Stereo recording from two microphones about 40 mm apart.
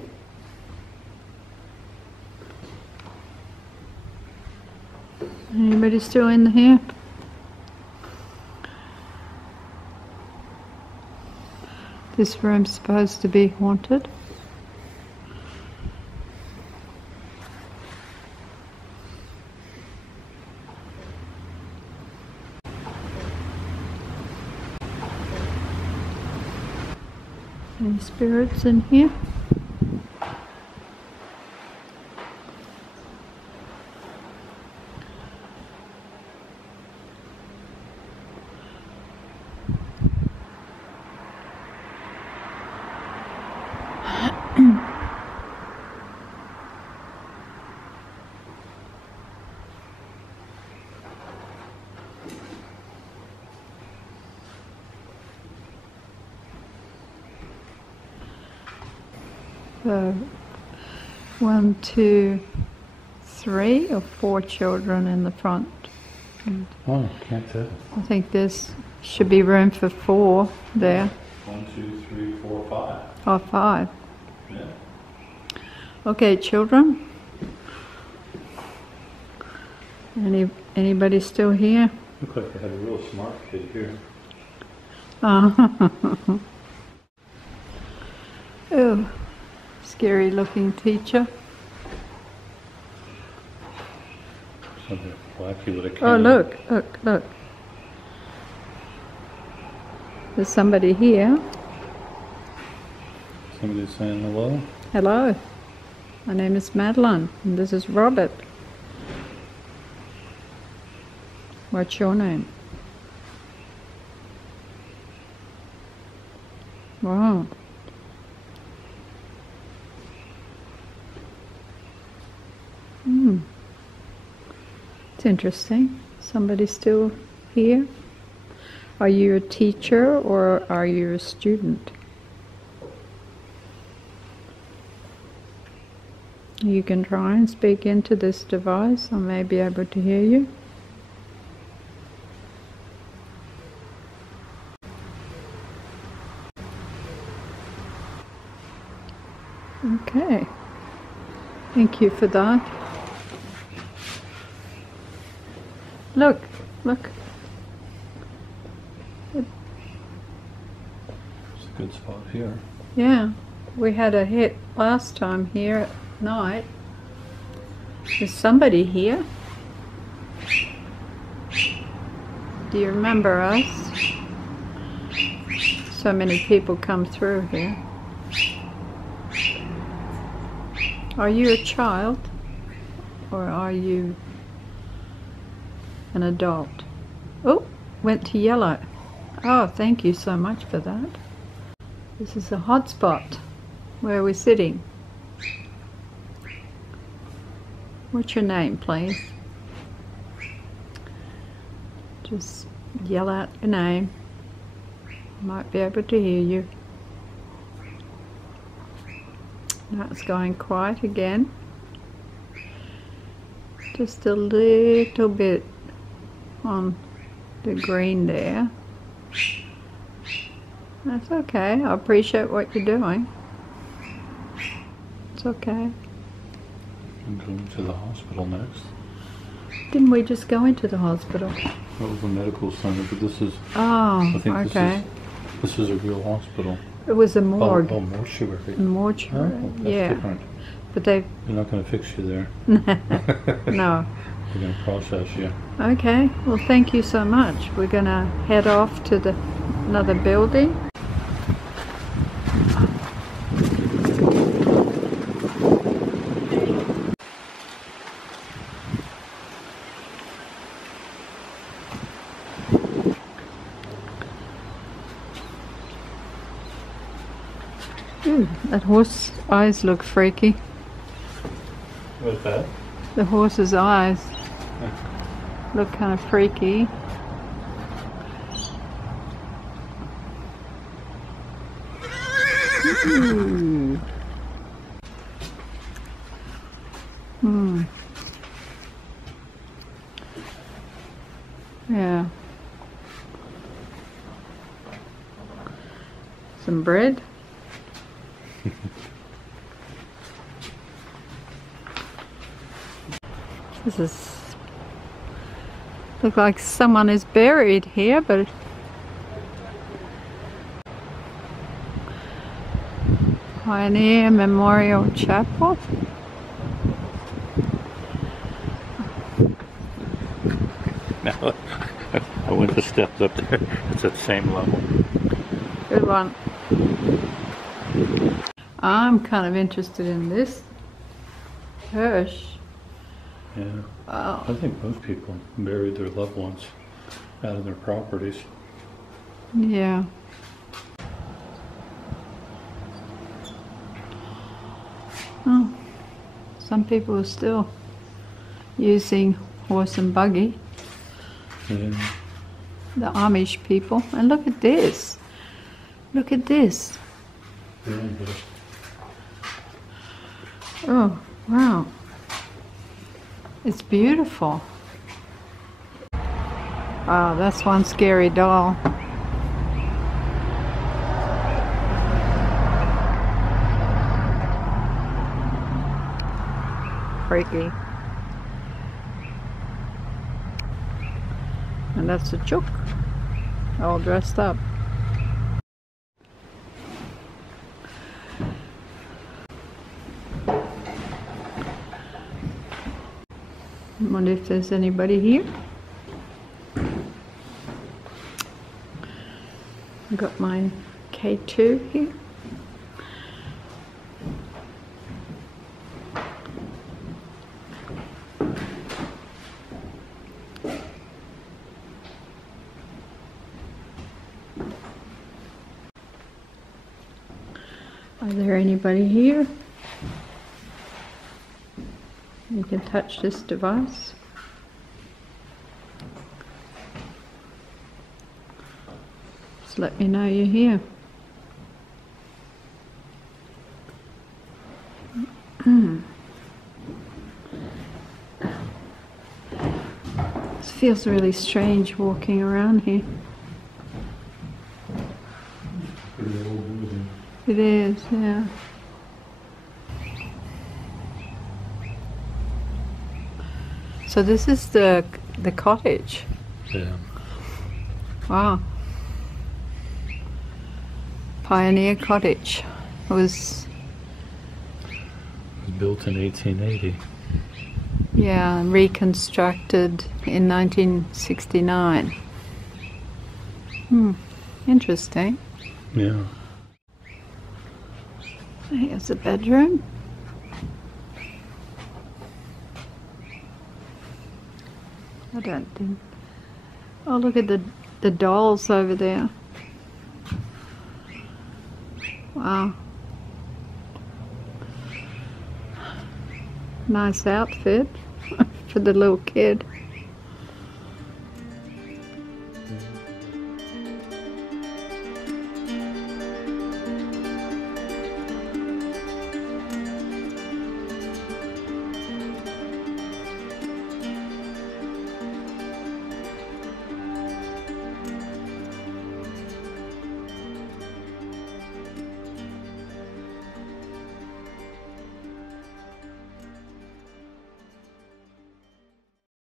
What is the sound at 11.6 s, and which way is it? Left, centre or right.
A woman's voice, centre.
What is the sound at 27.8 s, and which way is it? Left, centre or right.
Speech, centre.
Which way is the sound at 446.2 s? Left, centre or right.
Centre.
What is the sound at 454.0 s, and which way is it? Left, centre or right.
Speech, centre.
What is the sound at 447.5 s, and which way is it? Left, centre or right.
Speech, centre.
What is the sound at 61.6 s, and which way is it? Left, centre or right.
A woman's voice, centre.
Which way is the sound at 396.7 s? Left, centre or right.
Centre.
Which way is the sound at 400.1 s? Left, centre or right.
Centre.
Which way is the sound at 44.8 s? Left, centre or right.
Right.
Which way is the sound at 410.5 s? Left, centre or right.
Centre.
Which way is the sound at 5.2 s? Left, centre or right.
Centre.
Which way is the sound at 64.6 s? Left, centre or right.
Left.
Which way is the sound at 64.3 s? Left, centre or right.
Centre.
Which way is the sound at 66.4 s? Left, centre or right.
Left.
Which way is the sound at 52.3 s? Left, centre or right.
Centre.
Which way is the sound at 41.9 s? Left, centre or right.
Right.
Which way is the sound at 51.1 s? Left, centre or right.
Centre.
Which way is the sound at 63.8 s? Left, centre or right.
Left.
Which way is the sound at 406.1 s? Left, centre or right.
Centre.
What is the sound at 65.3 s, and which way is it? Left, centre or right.
A woman's voice, centre.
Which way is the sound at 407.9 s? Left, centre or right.
Centre.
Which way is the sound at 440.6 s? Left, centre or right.
Centre.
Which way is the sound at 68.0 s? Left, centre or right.
Centre.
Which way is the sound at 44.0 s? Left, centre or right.
Centre.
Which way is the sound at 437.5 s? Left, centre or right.
Centre.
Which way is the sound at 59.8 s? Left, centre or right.
Centre.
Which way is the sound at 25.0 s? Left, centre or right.
Centre.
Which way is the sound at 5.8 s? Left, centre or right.
Centre.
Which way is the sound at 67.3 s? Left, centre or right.
Centre.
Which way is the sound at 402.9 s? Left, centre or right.
Centre.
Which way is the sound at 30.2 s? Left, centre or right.
Centre.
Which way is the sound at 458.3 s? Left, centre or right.
Centre.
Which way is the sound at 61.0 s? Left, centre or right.
Left.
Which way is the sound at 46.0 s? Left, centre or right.
Centre.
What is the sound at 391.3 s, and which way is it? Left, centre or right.
Boat, centre.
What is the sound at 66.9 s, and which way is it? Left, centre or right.
Speech, left.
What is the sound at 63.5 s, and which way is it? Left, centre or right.
A woman's voice, centre.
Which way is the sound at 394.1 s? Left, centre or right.
Centre.